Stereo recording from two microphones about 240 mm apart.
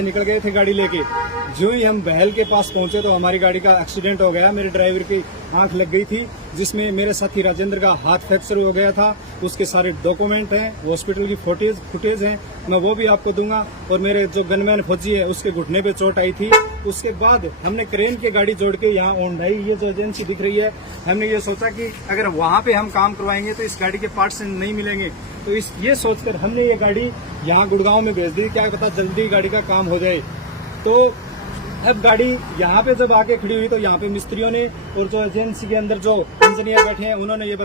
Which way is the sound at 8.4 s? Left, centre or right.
Right.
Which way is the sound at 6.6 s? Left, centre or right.
Right.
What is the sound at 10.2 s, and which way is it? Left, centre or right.
Speech, right.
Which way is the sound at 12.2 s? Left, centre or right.
Right.